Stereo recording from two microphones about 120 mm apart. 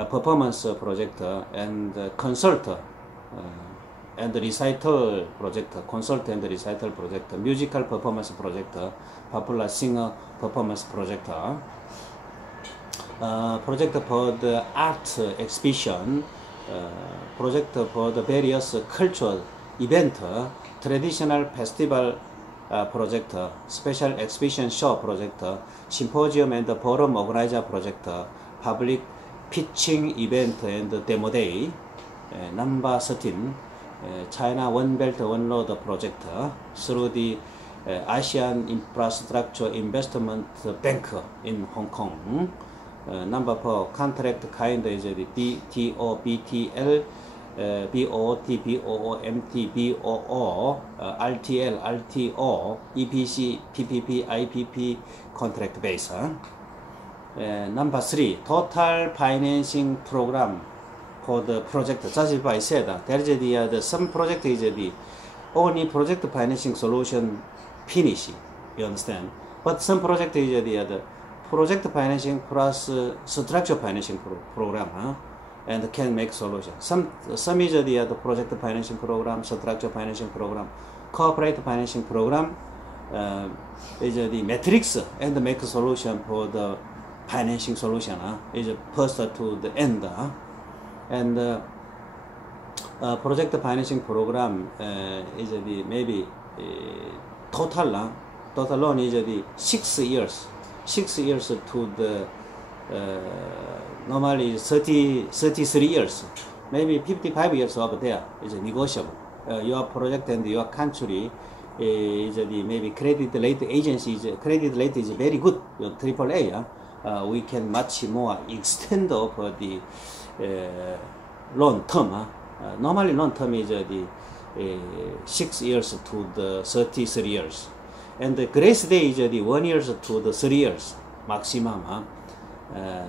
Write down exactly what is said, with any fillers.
performance project and consult uh, and recital project, consult and recital project, musical performance project, popular singer performance project, uh, project for the art exhibition, uh, project for the various cultural event, traditional festival uh, project, special exhibition show project, symposium and forum organizer project, public pitching event and demo day. uh, number thirteen, uh, China One Belt One Road project uh, through the uh, ASEAN Infrastructure Investment Bank in Hong Kong. Uh, number four, contract kind is the B T O B T L, uh, B O T B O O M T B O O, uh, R T L R T O, E P C P P P I P P contract base. Huh? Uh, number three, total financing program for the project. Just as I said, uh, there is the, uh, the some project is the only project financing solution finish. You understand? But some project is the other. Uh, project financing plus uh, structure financing pro program, huh? And can make solution. Some some is the other project financing program, structure financing program, corporate financing program uh, is uh, the matrix and make a solution for the financing solution. Huh? Is uh, first to the end, huh? And uh, uh, project financing program uh, is uh, the maybe uh, total uh, total loan is uh, the six years. Six years to the uh, normally thirty, thirty-three years, maybe fifty-five years over there is negotiable. Uh, your project and your country uh, is the maybe credit rate agencies. Credit rate is very good. Your triple A, uh, uh, we can much more extend of uh, the uh, long term. Uh, uh, normally long term is uh, the uh, six years to the thirty-three years. And the grace day is the one years to the three years maximum. Huh? Uh,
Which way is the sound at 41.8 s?
5° right (ahead or behind).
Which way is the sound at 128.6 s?
Centre (ahead or behind).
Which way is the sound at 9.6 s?
5° right (ahead or behind).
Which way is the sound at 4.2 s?
5° right (ahead or behind).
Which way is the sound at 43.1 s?
5° right (ahead or behind).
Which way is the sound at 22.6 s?
5° right (ahead or behind).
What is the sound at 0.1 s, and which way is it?
Speech, 5° right (ahead or behind).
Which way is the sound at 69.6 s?
Centre (ahead or behind).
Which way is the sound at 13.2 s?
5° right (ahead or behind).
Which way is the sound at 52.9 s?
75° right (ahead or behind).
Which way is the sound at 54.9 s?
Centre (ahead or behind).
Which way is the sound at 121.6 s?
Centre (ahead or behind).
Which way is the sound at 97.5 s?
Centre (ahead or behind).